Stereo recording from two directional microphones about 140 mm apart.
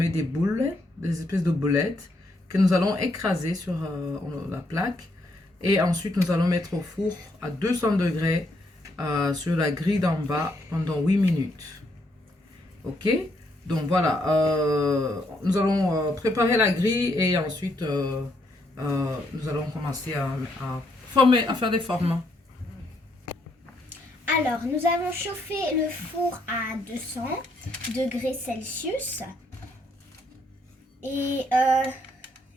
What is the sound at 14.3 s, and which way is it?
Speech, 25° right (ahead or behind).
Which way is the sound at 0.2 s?
20° right (ahead or behind).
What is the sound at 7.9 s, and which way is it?
Speech, 25° right (ahead or behind).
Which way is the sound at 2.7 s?
25° right (ahead or behind).